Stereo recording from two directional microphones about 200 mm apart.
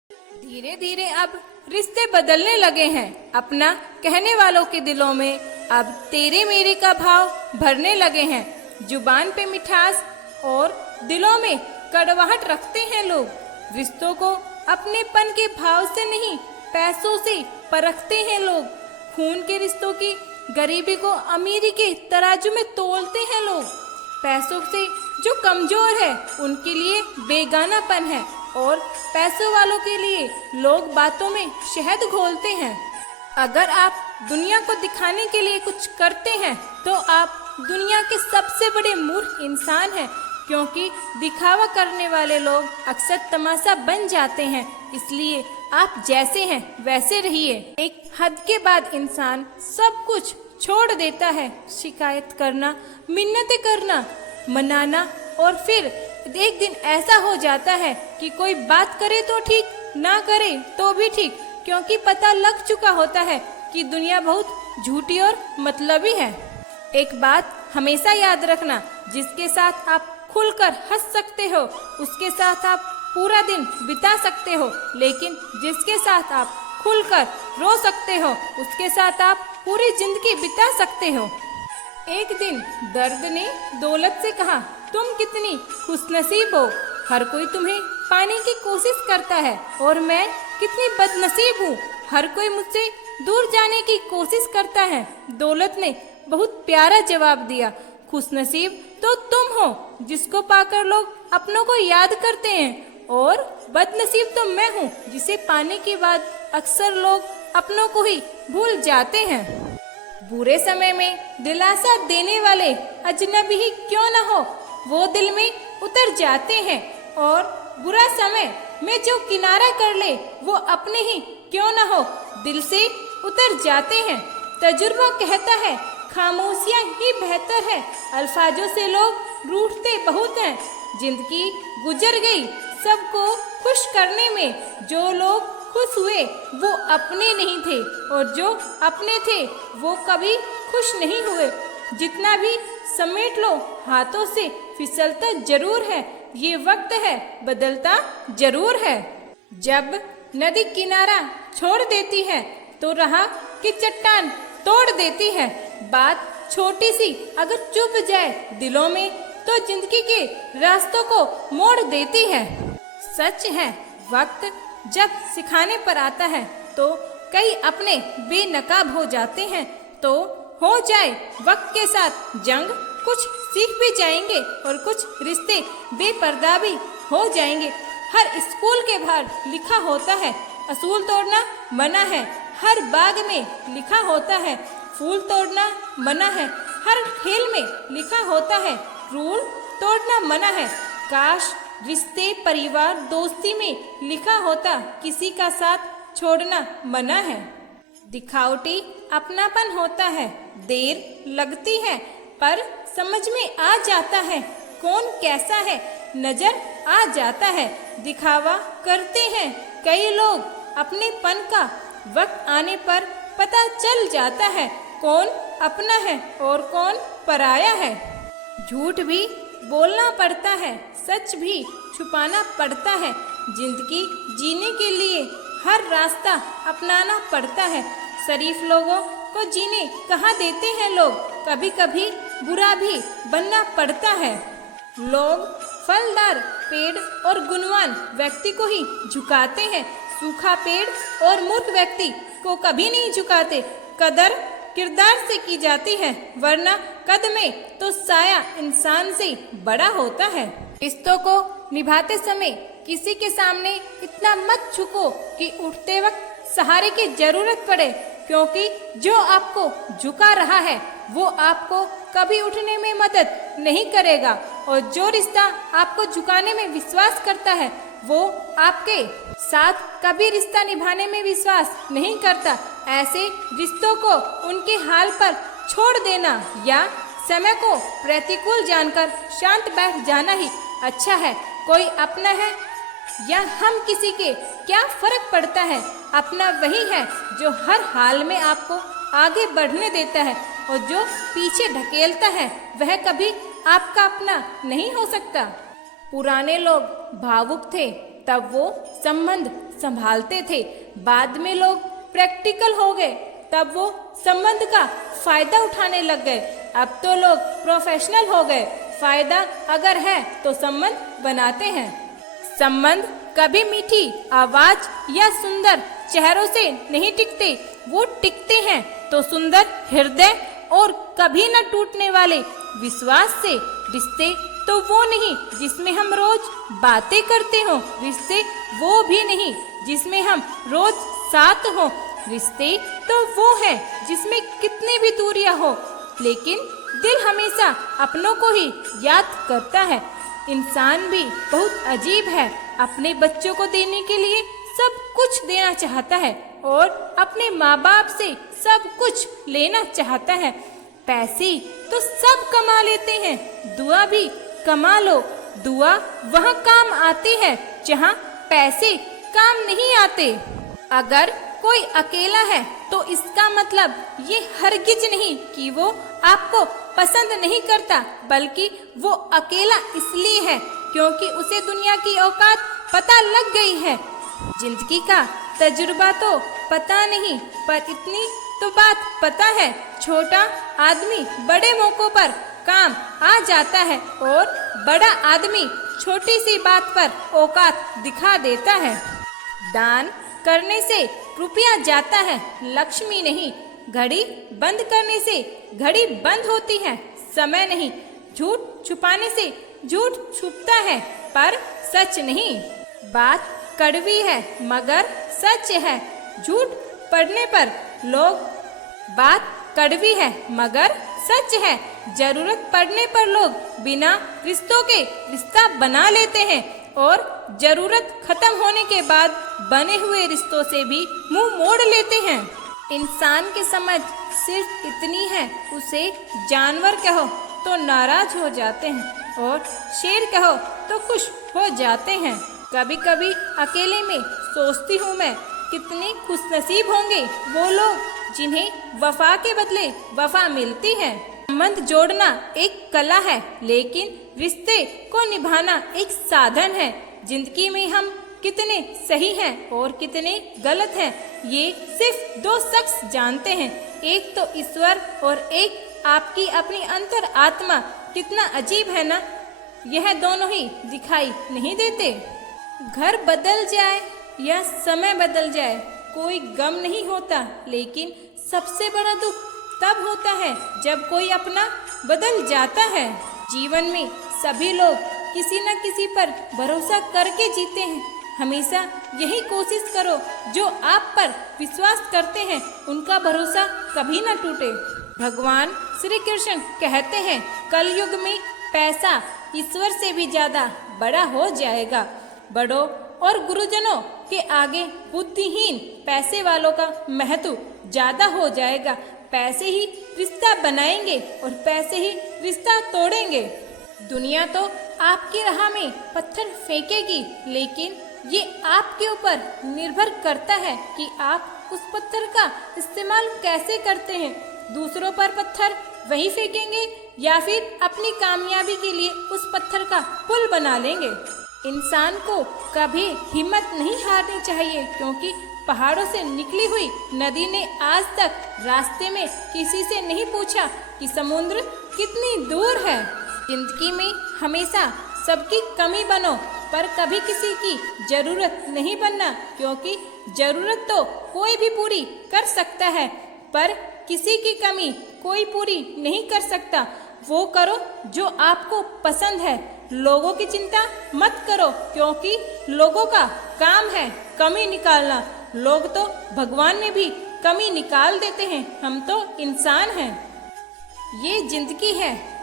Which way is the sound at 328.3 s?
45° right (ahead or behind).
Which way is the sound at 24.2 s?
45° right (ahead or behind).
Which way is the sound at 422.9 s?
50° right (ahead or behind).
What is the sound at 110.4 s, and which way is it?
A woman's voice, 40° right (ahead or behind).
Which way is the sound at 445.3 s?
40° right (ahead or behind).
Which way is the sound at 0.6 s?
50° right (ahead or behind).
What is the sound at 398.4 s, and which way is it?
A woman's voice, 45° right (ahead or behind).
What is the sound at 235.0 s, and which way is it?
A woman's voice, 35° right (ahead or behind).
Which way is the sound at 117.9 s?
35° right (ahead or behind).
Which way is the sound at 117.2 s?
40° right (ahead or behind).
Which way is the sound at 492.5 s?
30° right (ahead or behind).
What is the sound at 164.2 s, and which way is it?
A woman's voice, 45° right (ahead or behind).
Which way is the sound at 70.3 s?
45° right (ahead or behind).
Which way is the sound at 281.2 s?
40° right (ahead or behind).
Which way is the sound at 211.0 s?
35° right (ahead or behind).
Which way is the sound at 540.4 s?
30° right (ahead or behind).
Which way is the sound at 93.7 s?
50° right (ahead or behind).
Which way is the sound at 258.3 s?
40° right (ahead or behind).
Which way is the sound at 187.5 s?
35° right (ahead or behind).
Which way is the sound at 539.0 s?
35° right (ahead or behind).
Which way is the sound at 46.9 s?
50° right (ahead or behind).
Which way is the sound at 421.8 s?
50° right (ahead or behind).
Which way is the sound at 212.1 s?
35° right (ahead or behind).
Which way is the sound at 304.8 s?
40° right (ahead or behind).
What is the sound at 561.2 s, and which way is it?
A woman's voice, 35° right (ahead or behind).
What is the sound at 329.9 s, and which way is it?
Wind chime, 50° right (ahead or behind).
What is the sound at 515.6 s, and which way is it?
A woman's voice, 25° right (ahead or behind).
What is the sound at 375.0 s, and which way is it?
A woman's voice, 50° right (ahead or behind).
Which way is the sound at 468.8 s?
35° right (ahead or behind).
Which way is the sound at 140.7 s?
35° right (ahead or behind).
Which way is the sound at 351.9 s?
45° right (ahead or behind).